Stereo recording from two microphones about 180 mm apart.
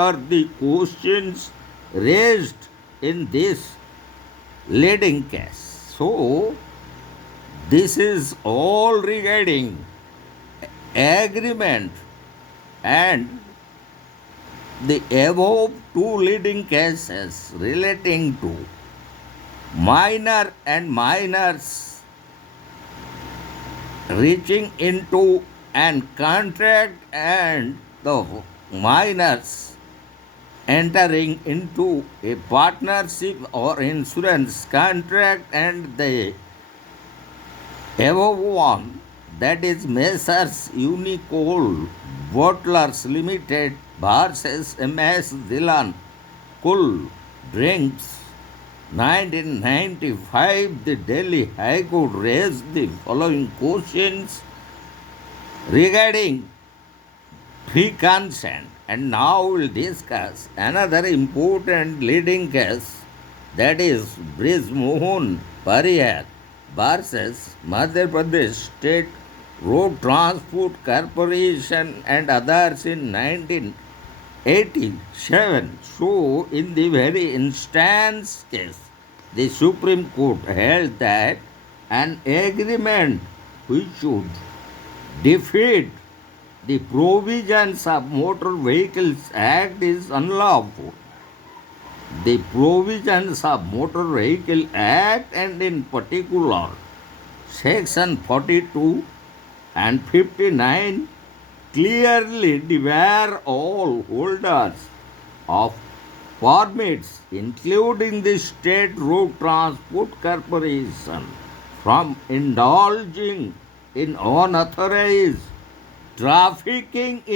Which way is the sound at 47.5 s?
25° left (ahead or behind).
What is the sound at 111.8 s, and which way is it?
Speech, 20° left (ahead or behind).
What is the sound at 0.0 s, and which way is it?
Speech, 25° left (ahead or behind).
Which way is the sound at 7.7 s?
25° left (ahead or behind).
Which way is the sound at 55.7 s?
25° left (ahead or behind).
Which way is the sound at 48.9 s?
25° left (ahead or behind).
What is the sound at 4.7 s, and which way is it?
Speech, 25° left (ahead or behind).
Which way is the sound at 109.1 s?
15° left (ahead or behind).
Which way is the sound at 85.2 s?
25° left (ahead or behind).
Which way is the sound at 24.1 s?
25° left (ahead or behind).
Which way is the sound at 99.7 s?
20° left (ahead or behind).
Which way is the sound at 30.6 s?
25° left (ahead or behind).